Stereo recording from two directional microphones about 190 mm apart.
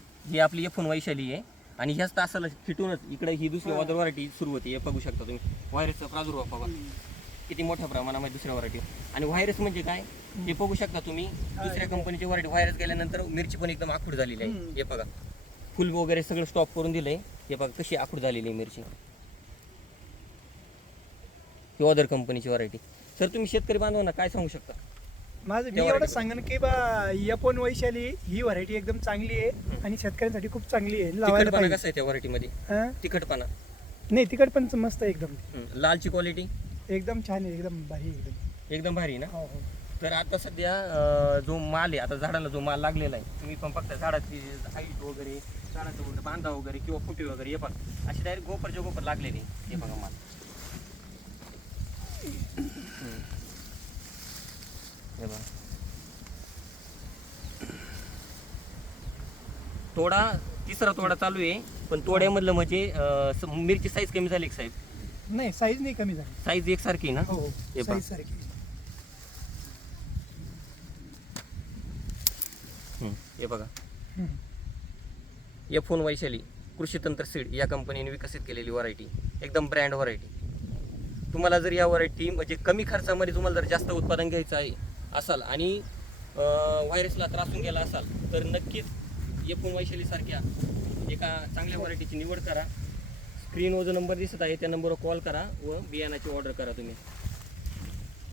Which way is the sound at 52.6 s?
5° left (ahead or behind).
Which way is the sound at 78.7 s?
5° left (ahead or behind).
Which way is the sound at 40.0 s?
40° left (ahead or behind).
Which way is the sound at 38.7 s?
45° left (ahead or behind).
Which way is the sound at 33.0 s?
55° left (ahead or behind).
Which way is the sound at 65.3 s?
30° left (ahead or behind).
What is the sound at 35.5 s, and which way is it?
Speech, 65° left (ahead or behind).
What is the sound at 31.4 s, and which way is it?
Speech, 60° left (ahead or behind).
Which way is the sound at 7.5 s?
35° left (ahead or behind).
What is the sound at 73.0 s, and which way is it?
Speech, 35° right (ahead or behind).